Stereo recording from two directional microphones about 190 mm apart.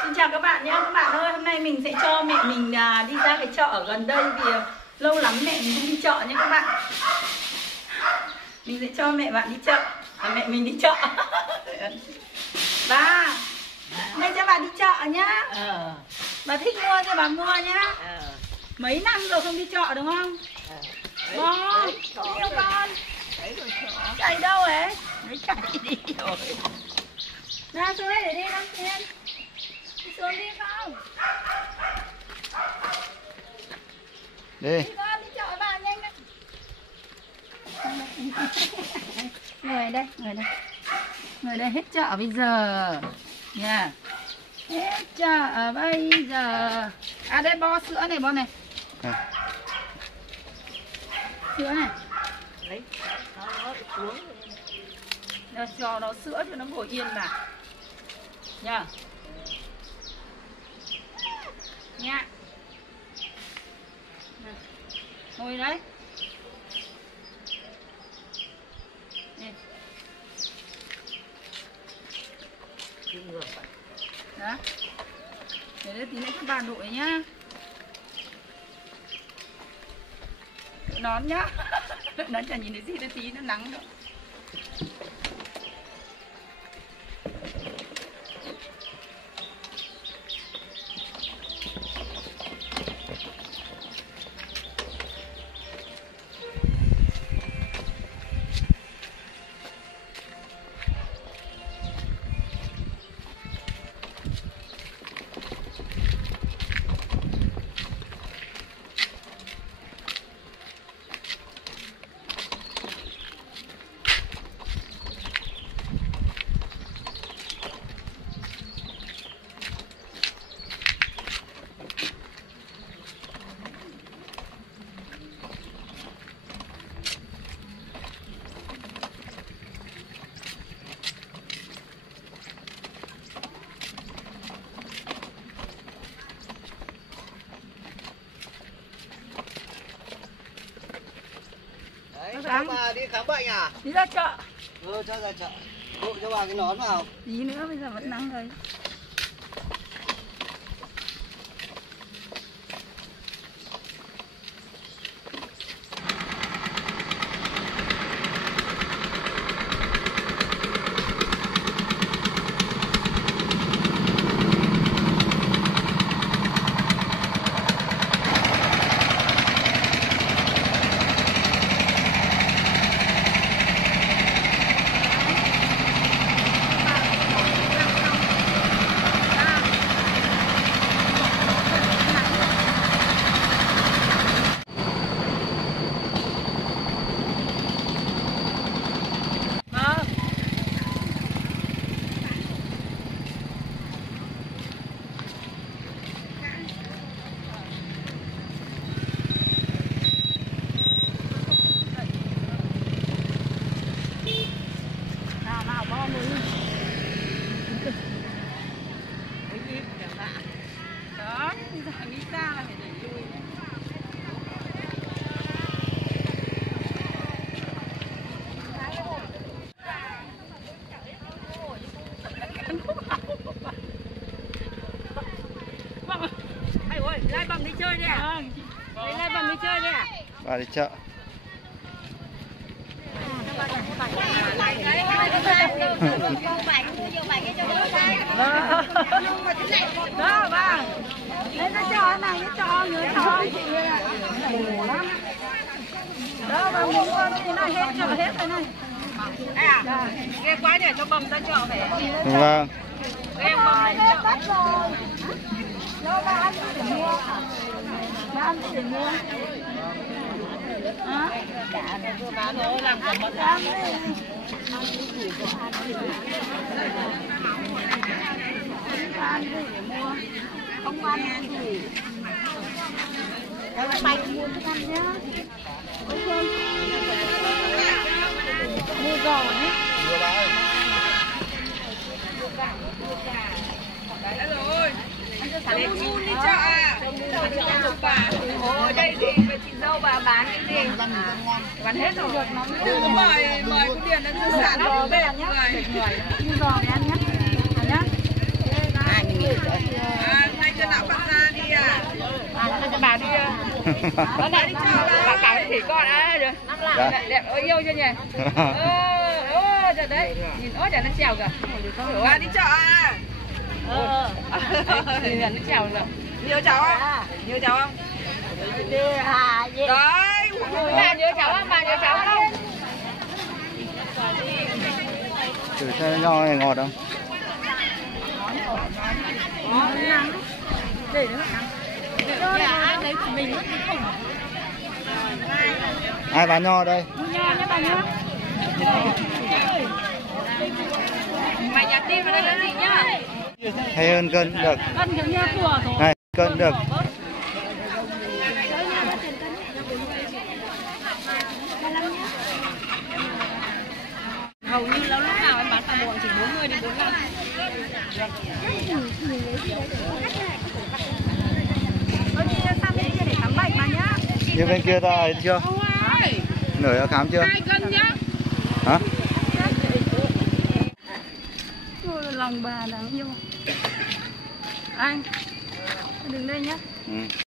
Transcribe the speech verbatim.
Xin chào các bạn nhé. Các bạn ơi, hôm nay mình sẽ cho mẹ mình à, đi ra cái chợ ở gần đây vì lâu lắm mẹ mình không đi chợ nhé các bạn. Mình sẽ cho mẹ bạn đi chợ. À, mẹ mình đi chợ. Ba, mẹ cho bà đi chợ nhá. Ờ. Bà thích mua thì bà mua nhá. Ờ. Mấy năm rồi không đi chợ đúng không? Ờ. Bò, yêu con. Chạy đâu ấy? Nó chạy đi rồi. Ra xuống đây để đi Nam Thiên. Đi xuống đi không? Đi. Đi con, đi chợ bà nhanh lên. Ngồi đây, ngồi đây. Ngồi đây hết chợ bây giờ. Nha. Yeah. Hết chợ bây giờ. À đây bo sữa này, bo này. À. Sữa này. Đấy, nó nó xuống. Nó cho nó sữa cho nó ngồi yên mà. Nha. Nha. Ngồi đấy. Đó. Để đây tí nữa các bà nội nhá. Đội nón nhá. Đội nón chả nhìn thấy gì, tí nó nắng nữa. Đấy, bà đi khám bệnh à? Đi ra chợ. Ừ, cho ra chợ. Đội cho bà cái nón vào. Tí nữa bây giờ vẫn nắng rồi. nào nào bao mươi ít chẳng hạn đó, nghĩ ra là phải đẩy lui. Anh ơi, Lai Bầm đi chơi đi à? Đấy, Lai Bầm đi chơi đi à? Bà đi chợ. Đó bà. Đấy nó cho này, nó cho nữa cho chị mù lắm. Đó bà mua con thì nó hết cho hết rồi này. À, ghê quá nhỉ, cho Bầm ra chợ về. Vâng. Ghê Bầm lên chợ. Nó bà ăn thì mua. Bà ăn thì mua. Hả? Cả này vừa bán thôi, làm cả mất ăn đi. Ăn gì để mua? Không ăn gì. Đây là bánh mua cho con nhá. Ok. Mua giò nhé. Mua lại. Mua cả, mua cả. Đấy rồi. Cho Mun đi chợ à? Cho chợ bà. Ồ, đây thì chị dâu bà bán cái gì? Bán hết rồi. Đừng có mời mời cô Điền là dư sản nó về người. Mua giò này ăn nhá. Ăn nhá. À, nay cho lão bắt ra đi à? À, cho bà đi. Nó đã đi chợ là bà cả thì con á được. Đẹp ơi yêu chưa nhỉ? Ơ, ơ, trời đấy. Nhìn ớt để nó trèo kìa. Bà đi chợ à? Ờ. Thì nó trèo rồi. Nhiều cháu không? Nhiều cháu không? Đấy, bà nhớ cháu không? Bà nhớ cháu không? Thử xem nho này ngọt không? Ngon lắm. Để nữa ăn. Nho này ăn đấy của mình không. Ai bán nho đây? Nho nhé bà nhá. Mày nhặt tim vào đây là gì nhá? Hay hơn cân được. Cân kiểu nha của thôi. Này, cân được. Hầu như là lúc nào em bán toàn bộ chỉ bốn mươi đến bốn mươi lăm. Tôi đi sang bên kia để khám bệnh mà nhá. Như bên kia ta ấy chưa? Nổi đã khám chưa? hai cân nhá. Hả? Ôi, lòng bà đáng yêu. Anh, đừng đây nhá. Ừ.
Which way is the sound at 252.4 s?
10° left (ahead or behind).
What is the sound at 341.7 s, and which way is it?
Speech, 45° left (ahead or behind).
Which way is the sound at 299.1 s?
55° left (ahead or behind).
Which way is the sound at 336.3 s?
15° left (ahead or behind).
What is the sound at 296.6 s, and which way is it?
Speech, 15° left (ahead or behind).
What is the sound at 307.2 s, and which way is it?
Speech, 55° left (ahead or behind).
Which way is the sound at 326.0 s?
15° left (ahead or behind).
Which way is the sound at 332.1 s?
10° right (ahead or behind).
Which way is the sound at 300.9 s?
55° left (ahead or behind).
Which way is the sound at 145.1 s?
25° right (ahead or behind).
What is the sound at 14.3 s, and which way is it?
A woman's voice, centre (ahead or behind).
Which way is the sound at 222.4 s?
Centre (ahead or behind).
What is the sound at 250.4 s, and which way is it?
Speech, 40° left (ahead or behind).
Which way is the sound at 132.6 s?
5° right (ahead or behind).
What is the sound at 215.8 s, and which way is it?
Vehicle, 40° left (ahead or behind).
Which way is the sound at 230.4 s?
5° left (ahead or behind).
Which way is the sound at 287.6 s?
50° left (ahead or behind).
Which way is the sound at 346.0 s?
10° left (ahead or behind).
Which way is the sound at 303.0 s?
35° left (ahead or behind).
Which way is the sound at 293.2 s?
55° left (ahead or behind).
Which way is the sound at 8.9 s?
Centre (ahead or behind).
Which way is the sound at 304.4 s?
35° left (ahead or behind).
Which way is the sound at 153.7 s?
10° right (ahead or behind).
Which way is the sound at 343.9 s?
15° left (ahead or behind).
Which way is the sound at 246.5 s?
20° left (ahead or behind).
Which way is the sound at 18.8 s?
10° right (ahead or behind).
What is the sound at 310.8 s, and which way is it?
Speech, 55° left (ahead or behind).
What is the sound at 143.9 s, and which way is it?
Speech, centre (ahead or behind).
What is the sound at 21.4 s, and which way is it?
Speech, 10° right (ahead or behind).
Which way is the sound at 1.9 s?
Centre (ahead or behind).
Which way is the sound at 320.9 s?
50° left (ahead or behind).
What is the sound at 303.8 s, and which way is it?
Speech, 15° left (ahead or behind).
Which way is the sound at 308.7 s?
50° left (ahead or behind).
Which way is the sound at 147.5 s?
5° left (ahead or behind).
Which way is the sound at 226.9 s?
5° left (ahead or behind).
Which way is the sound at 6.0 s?
5° left (ahead or behind).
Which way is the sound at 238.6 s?
10° left (ahead or behind).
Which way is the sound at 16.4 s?
10° right (ahead or behind).